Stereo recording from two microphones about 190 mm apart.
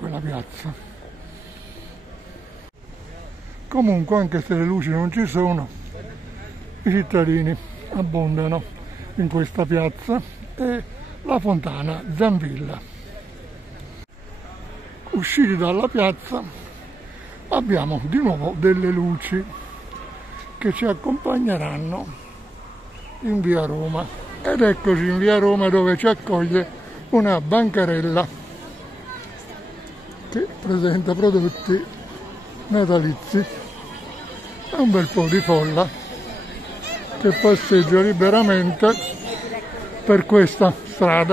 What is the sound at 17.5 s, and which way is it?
Speech, 10° right (ahead or behind).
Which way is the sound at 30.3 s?
25° left (ahead or behind).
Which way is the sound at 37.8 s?
10° left (ahead or behind).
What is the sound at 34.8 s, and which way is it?
Speech, 10° left (ahead or behind).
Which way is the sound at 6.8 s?
15° right (ahead or behind).